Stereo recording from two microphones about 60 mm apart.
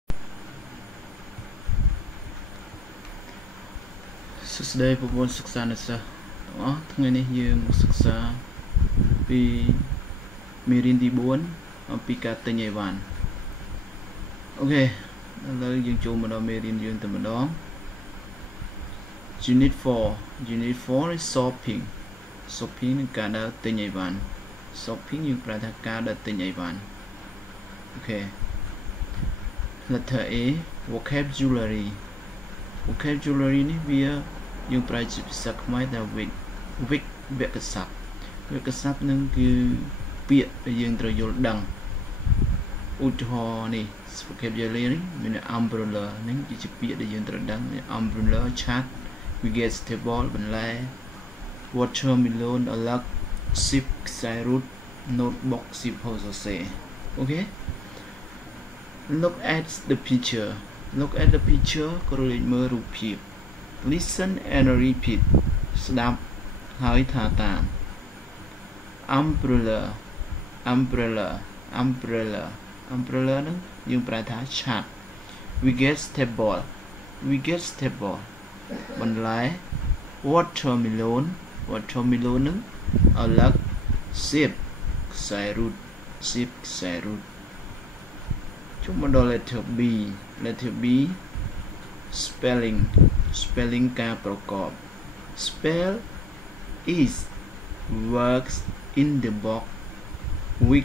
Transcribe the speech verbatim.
Today, we will study this. Đó,ថ្ងៃនេះយើងមកសិក្សាពីមេរៀនទីbốnអំពីការទិញអីវ៉ាន់អូខេឥឡូវយើងចូលមកដល់មេរៀនយើងតែម្ដង Unit four Unit four is shopping shopping គឺការដើរទិញអីវ៉ាន់ shopping យើងប្រើថាការដើរទិញអីវ៉ាន់អូខេ Letter A vocabulary vocabulary នេះវាយើងប្រើជាភាសាខ្មែរថាវិកវិកវគ្គស័ព្ទវគ្គស័ព្ទនឹងគឺពាក្យដែលយើងត្រូវយល់ដឹងឧទាហរណ៍នេះ vocabulary មាន umbrella នេះជាពាក្យដែលយើងត្រូវដឹង umbrella ឆាត vegetable បន្លែ watermelon អលឹក zip ខ្សែរ៉ូត notebook សៀវភៅសរសេរអូខេ Look at the picture Look at the picture ក៏លេខមើលរូបភាពListen and repeat ស្ដាប់ហើយថាតាម umbrella umbrella umbrella umbrella នឹងយើងប្រើថាឆាត vegetable vegetable បន្លែ watermelon watermelon នឹងអលឹក zip ខ្សែរ៉ូត zip ខ្សែរ៉ូតចុះមកដល់ letter B letter B spelling spelling ការប្រកប spell is works in the box with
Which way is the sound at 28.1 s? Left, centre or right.
Centre.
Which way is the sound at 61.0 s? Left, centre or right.
Centre.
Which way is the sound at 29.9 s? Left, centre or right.
Centre.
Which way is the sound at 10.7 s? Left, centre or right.
Centre.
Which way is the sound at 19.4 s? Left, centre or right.
Centre.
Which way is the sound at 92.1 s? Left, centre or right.
Centre.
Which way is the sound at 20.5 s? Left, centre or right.
Centre.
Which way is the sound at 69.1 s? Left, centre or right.
Centre.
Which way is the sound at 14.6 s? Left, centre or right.
Centre.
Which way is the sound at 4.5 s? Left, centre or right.
Centre.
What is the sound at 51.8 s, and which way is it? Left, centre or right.
Speech, centre.